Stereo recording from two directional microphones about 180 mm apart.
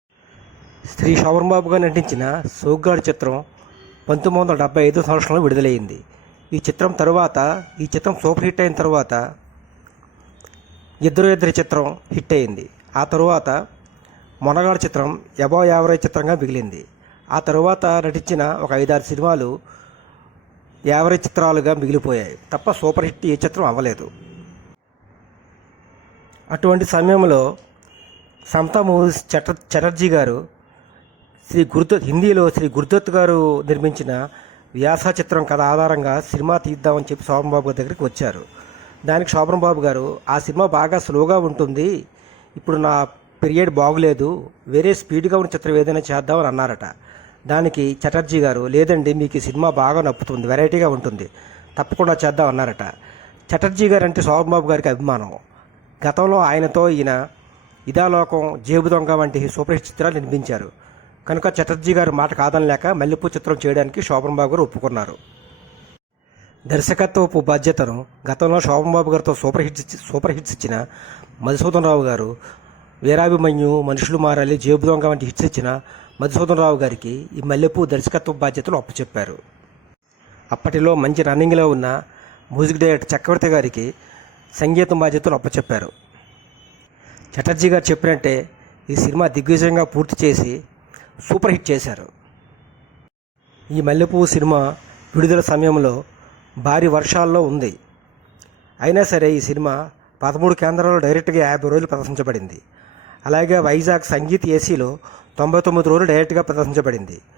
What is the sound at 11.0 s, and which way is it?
A man's voice, 40° right (ahead or behind).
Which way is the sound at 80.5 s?
40° right (ahead or behind).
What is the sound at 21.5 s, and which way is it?
A man's voice, 35° right (ahead or behind).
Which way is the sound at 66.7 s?
40° right (ahead or behind).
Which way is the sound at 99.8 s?
40° right (ahead or behind).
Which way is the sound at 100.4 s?
40° right (ahead or behind).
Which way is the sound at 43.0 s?
35° right (ahead or behind).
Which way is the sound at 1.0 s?
45° right (ahead or behind).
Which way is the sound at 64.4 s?
40° right (ahead or behind).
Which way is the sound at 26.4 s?
35° right (ahead or behind).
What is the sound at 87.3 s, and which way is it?
A man's voice, 40° right (ahead or behind).